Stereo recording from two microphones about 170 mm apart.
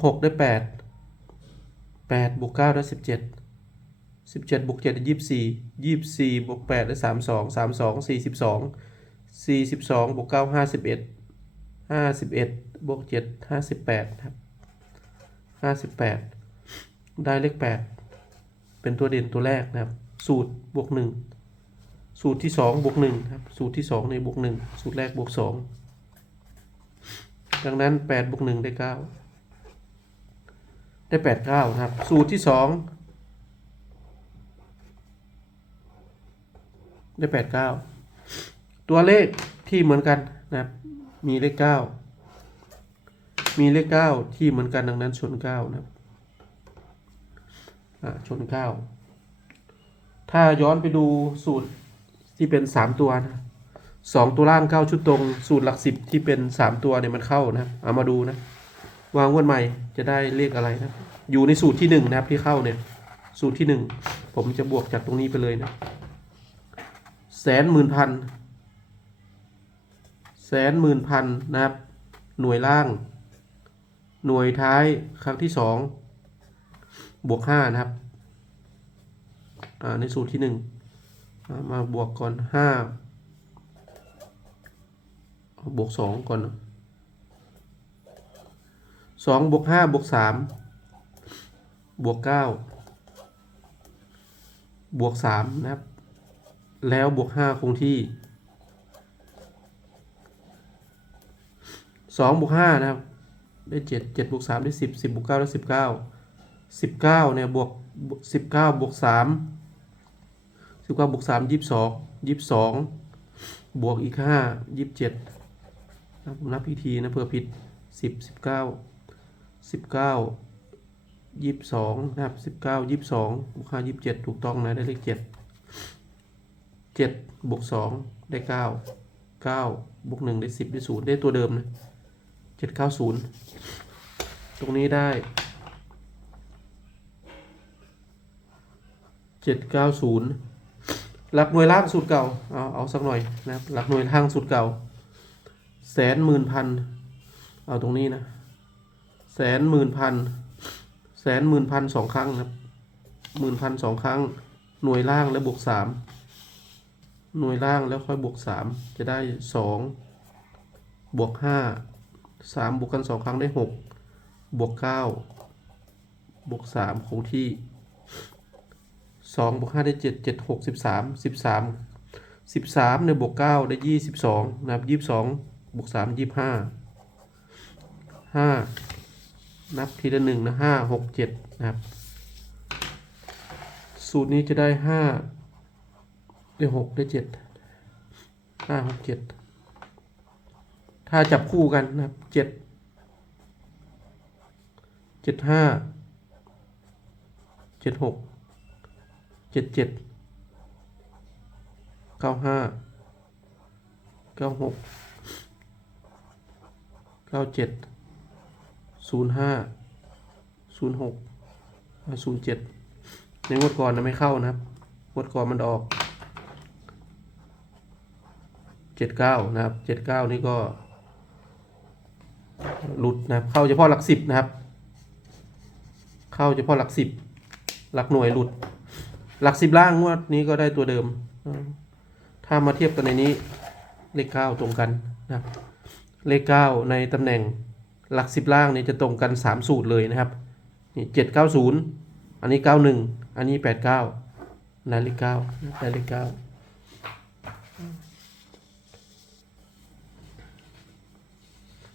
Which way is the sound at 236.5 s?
20° left (ahead or behind).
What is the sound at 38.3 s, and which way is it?
Sniff, 15° left (ahead or behind).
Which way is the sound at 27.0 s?
15° left (ahead or behind).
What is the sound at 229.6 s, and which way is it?
A man's voice, 20° left (ahead or behind).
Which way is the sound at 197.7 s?
20° left (ahead or behind).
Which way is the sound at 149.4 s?
25° left (ahead or behind).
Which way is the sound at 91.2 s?
25° left (ahead or behind).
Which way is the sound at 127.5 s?
20° left (ahead or behind).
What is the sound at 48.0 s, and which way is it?
A man's voice, 10° left (ahead or behind).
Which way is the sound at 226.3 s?
15° left (ahead or behind).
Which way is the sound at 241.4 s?
15° left (ahead or behind).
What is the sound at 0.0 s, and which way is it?
Speech, 20° left (ahead or behind).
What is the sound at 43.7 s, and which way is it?
Speech, centre (ahead or behind).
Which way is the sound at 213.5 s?
10° left (ahead or behind).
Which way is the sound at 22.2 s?
5° left (ahead or behind).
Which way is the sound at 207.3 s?
20° left (ahead or behind).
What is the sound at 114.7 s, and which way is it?
Speech, 20° left (ahead or behind).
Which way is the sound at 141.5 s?
20° left (ahead or behind).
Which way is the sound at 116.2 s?
15° left (ahead or behind).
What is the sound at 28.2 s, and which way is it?
Speech, 15° left (ahead or behind).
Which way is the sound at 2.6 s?
20° left (ahead or behind).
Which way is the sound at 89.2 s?
25° left (ahead or behind).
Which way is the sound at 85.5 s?
30° left (ahead or behind).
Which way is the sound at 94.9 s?
20° left (ahead or behind).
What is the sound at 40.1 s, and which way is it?
Speech, 15° left (ahead or behind).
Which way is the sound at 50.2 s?
5° left (ahead or behind).